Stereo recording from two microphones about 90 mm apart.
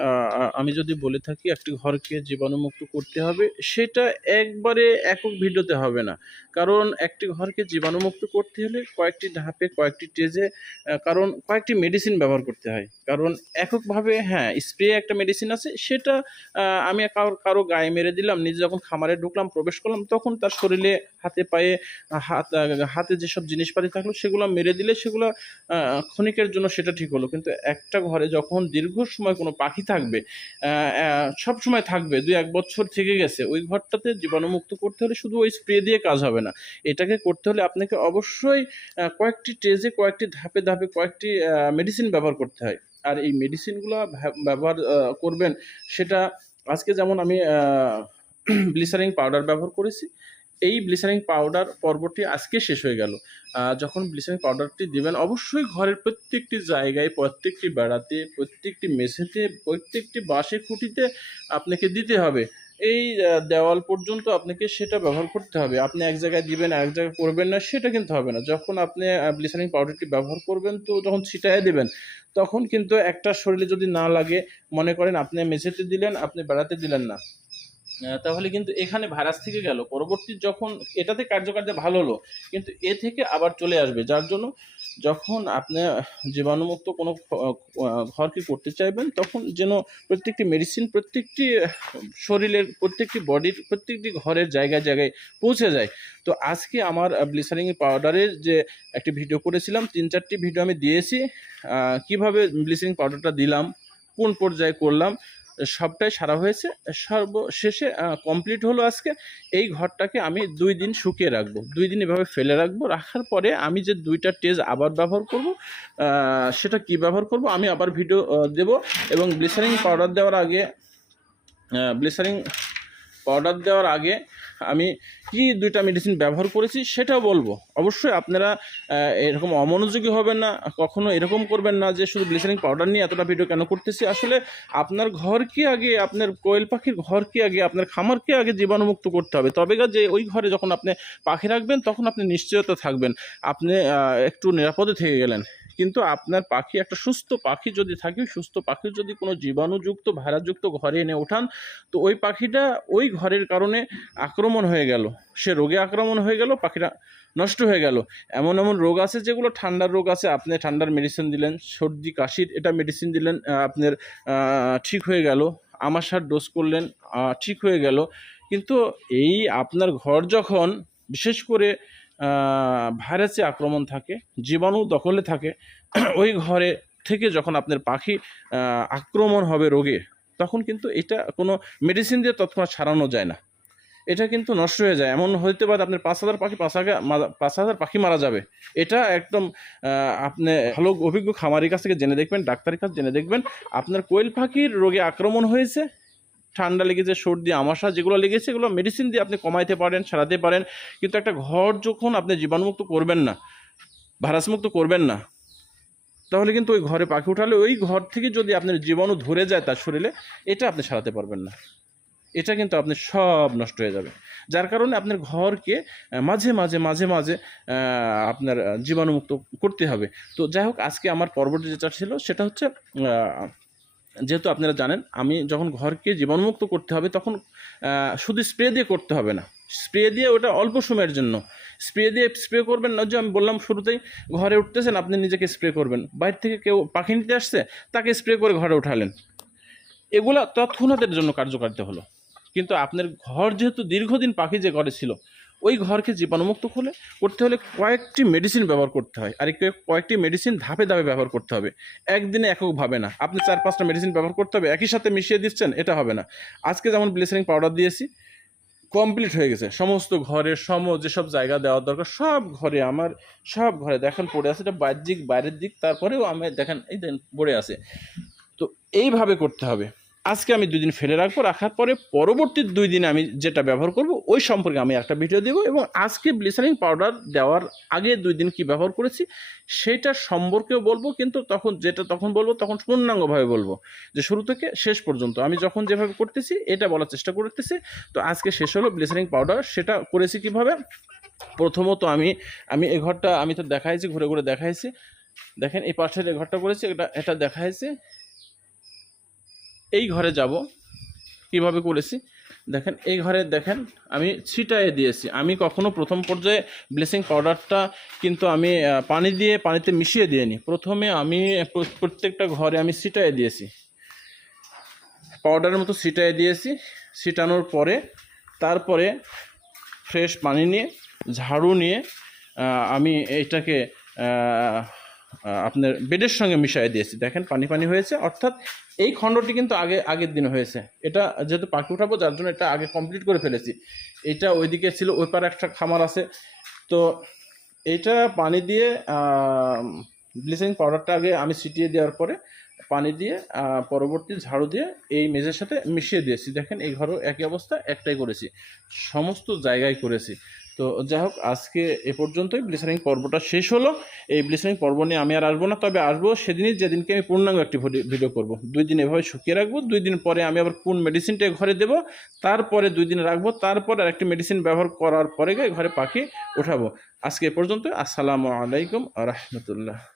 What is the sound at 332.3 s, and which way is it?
Speech, 45° right (ahead or behind).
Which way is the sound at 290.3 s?
50° right (ahead or behind).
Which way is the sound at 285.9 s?
20° right (ahead or behind).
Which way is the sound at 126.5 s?
70° right (ahead or behind).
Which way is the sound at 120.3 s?
50° right (ahead or behind).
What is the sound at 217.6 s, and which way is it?
Speech, 40° right (ahead or behind).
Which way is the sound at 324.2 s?
10° left (ahead or behind).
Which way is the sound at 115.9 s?
30° right (ahead or behind).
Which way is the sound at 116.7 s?
45° right (ahead or behind).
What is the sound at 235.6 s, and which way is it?
Speech, 35° right (ahead or behind).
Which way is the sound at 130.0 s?
70° right (ahead or behind).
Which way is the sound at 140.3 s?
20° right (ahead or behind).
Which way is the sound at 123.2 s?
40° right (ahead or behind).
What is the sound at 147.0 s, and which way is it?
Speech, 90° right.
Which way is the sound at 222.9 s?
60° right (ahead or behind).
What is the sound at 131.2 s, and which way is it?
Speech, 65° right (ahead or behind).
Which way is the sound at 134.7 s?
45° right (ahead or behind).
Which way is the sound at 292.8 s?
30° right (ahead or behind).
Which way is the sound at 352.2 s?
40° right (ahead or behind).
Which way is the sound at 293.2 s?
10° right (ahead or behind).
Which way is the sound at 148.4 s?
75° right (ahead or behind).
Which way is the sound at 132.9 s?
45° right (ahead or behind).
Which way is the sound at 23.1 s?
10° right (ahead or behind).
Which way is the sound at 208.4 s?
45° right (ahead or behind).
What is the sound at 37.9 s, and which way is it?
Speech, 30° right (ahead or behind).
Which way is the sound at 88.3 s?
50° right (ahead or behind).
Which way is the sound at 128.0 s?
35° right (ahead or behind).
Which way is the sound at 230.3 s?
45° right (ahead or behind).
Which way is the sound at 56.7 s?
45° right (ahead or behind).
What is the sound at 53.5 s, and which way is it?
Speech, 40° right (ahead or behind).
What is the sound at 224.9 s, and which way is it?
Speech, 40° right (ahead or behind).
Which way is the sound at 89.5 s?
65° right (ahead or behind).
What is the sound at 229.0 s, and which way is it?
Speech, 25° right (ahead or behind).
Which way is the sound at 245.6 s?
15° right (ahead or behind).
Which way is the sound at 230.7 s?
30° right (ahead or behind).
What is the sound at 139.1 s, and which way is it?
Speech, 25° right (ahead or behind).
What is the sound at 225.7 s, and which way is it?
Speech, 35° right (ahead or behind).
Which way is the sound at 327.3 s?
30° right (ahead or behind).